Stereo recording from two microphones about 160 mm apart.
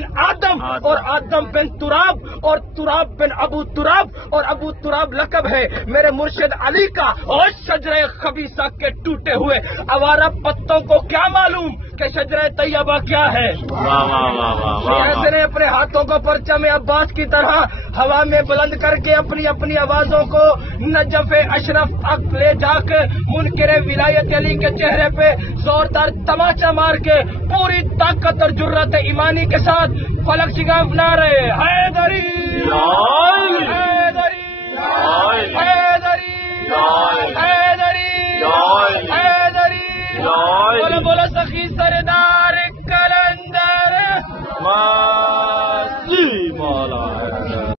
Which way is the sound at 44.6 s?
25° right (ahead or behind).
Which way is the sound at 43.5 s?
15° right (ahead or behind).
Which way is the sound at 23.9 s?
15° right (ahead or behind).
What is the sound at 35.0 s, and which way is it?
Speech, 15° right (ahead or behind).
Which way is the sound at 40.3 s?
15° right (ahead or behind).